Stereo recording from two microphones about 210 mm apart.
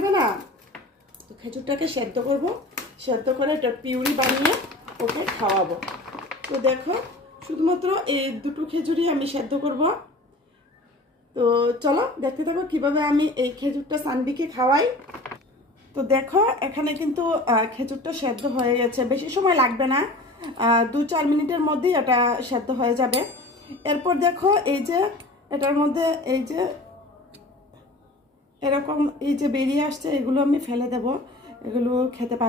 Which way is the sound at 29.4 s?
20° right (ahead or behind).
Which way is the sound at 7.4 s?
25° right (ahead or behind).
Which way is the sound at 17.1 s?
20° right (ahead or behind).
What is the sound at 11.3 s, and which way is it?
Speech, 20° right (ahead or behind).